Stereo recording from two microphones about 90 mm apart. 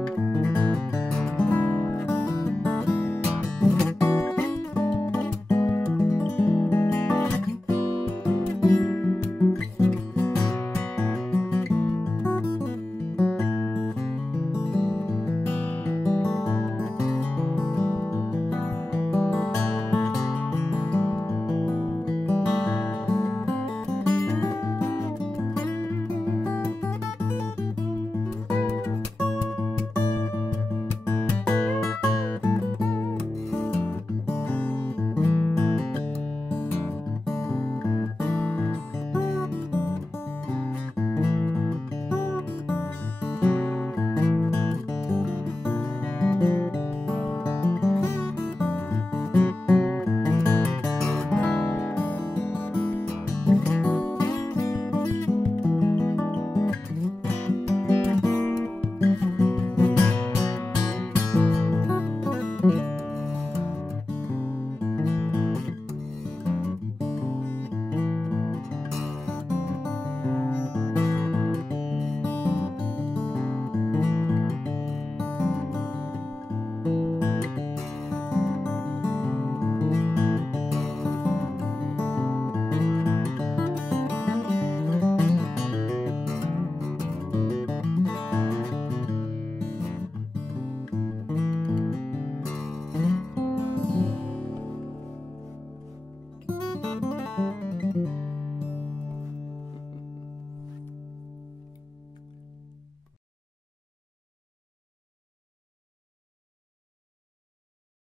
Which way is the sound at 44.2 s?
30° left (ahead or behind).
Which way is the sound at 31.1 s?
25° left (ahead or behind).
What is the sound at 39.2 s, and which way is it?
Music, 30° left (ahead or behind).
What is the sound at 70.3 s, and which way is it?
Music, 25° left (ahead or behind).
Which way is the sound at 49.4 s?
15° left (ahead or behind).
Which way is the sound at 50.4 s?
25° left (ahead or behind).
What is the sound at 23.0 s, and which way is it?
Music, 10° left (ahead or behind).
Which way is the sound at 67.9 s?
15° left (ahead or behind).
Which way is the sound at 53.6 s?
20° left (ahead or behind).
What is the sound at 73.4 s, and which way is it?
Music, 20° left (ahead or behind).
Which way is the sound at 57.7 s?
25° left (ahead or behind).